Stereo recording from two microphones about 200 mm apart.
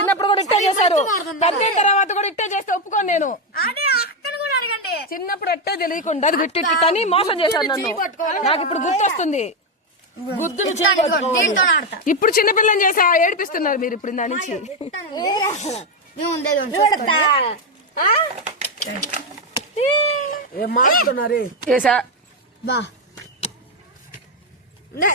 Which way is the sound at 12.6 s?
40° left (ahead or behind).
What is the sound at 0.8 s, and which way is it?
A woman's voice, 35° left (ahead or behind).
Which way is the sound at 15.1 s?
20° left (ahead or behind).